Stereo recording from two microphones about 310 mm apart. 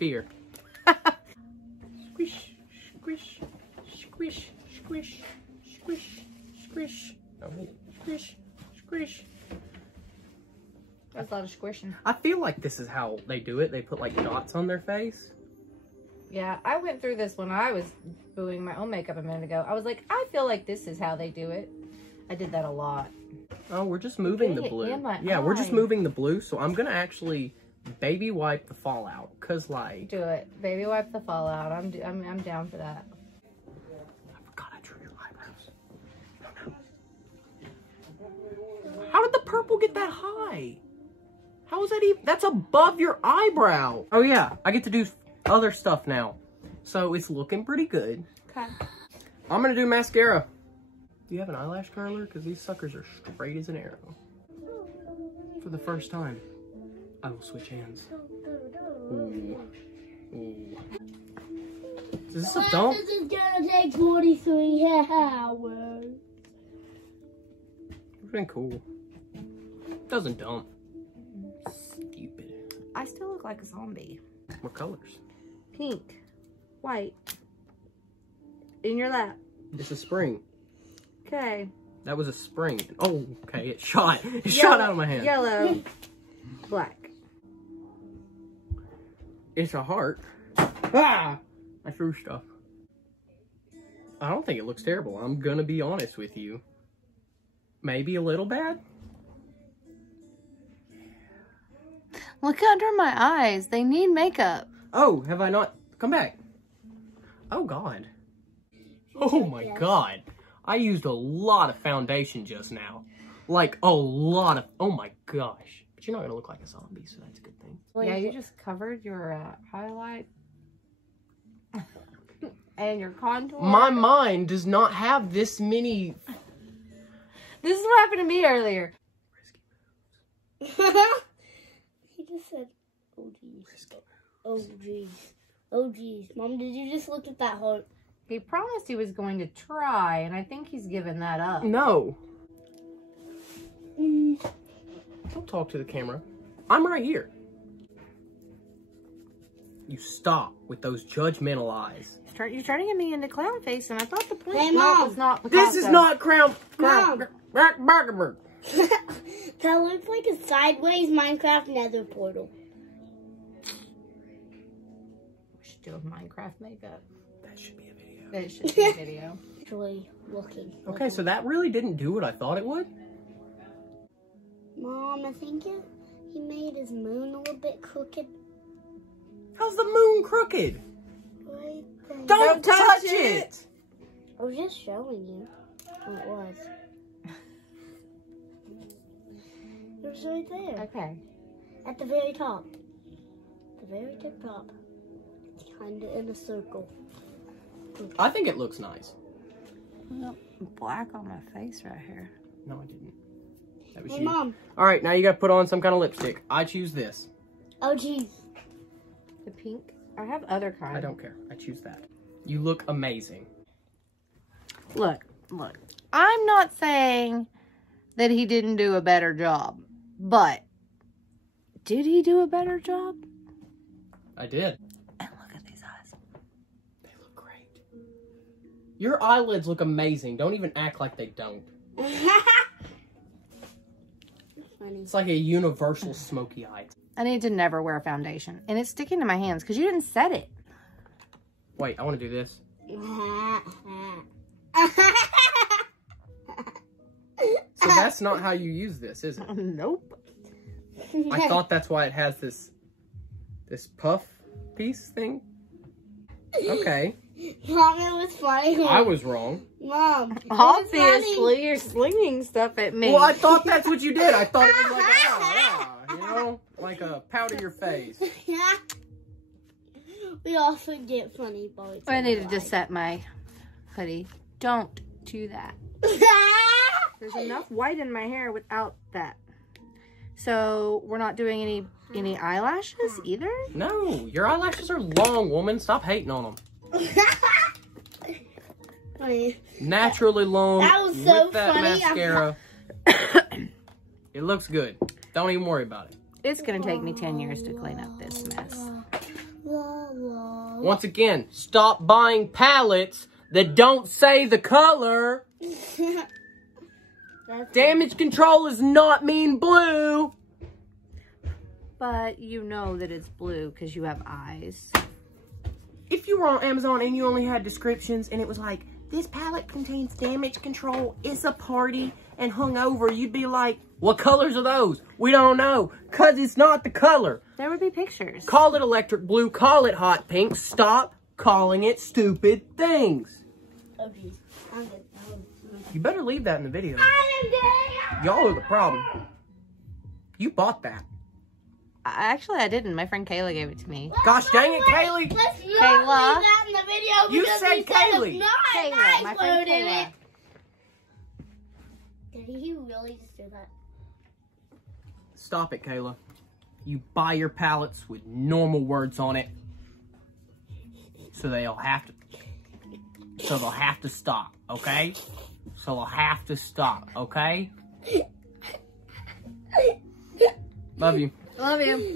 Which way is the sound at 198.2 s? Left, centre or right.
Centre.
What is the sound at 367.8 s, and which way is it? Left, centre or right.
Music, right.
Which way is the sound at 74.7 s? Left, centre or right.
Centre.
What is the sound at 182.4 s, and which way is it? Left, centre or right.
Speech, centre.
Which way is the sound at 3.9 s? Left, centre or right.
Centre.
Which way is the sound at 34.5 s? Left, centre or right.
Centre.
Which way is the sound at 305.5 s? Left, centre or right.
Right.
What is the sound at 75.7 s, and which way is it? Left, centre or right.
Speech, centre.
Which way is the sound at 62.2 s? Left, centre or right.
Centre.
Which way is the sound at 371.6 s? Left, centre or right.
Centre.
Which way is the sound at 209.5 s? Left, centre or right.
Centre.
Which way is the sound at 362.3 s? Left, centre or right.
Centre.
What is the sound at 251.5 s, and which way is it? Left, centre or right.
Speech, centre.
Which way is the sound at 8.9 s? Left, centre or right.
Centre.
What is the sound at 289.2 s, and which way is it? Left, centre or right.
Speech, right.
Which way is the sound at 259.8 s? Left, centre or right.
Centre.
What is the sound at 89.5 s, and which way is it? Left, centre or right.
Speech, centre.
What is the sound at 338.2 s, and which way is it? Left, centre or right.
Speech, centre.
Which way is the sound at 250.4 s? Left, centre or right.
Centre.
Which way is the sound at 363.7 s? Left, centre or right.
Centre.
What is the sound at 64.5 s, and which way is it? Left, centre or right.
A child's voice, centre.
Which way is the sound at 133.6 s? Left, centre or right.
Centre.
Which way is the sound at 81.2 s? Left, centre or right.
Centre.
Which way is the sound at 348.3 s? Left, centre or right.
Right.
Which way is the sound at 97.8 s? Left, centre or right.
Centre.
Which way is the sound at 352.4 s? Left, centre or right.
Right.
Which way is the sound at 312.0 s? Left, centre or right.
Centre.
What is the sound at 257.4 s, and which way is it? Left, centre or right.
A woman's voice, centre.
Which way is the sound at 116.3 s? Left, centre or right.
Centre.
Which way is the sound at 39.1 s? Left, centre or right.
Centre.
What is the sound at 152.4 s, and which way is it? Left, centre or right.
A woman's voice, centre.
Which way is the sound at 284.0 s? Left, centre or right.
Right.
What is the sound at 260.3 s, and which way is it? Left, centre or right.
A woman's voice, centre.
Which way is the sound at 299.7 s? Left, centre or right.
Centre.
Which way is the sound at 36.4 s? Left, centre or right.
Centre.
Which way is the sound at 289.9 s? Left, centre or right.
Centre.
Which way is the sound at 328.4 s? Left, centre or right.
Centre.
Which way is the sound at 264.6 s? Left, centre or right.
Right.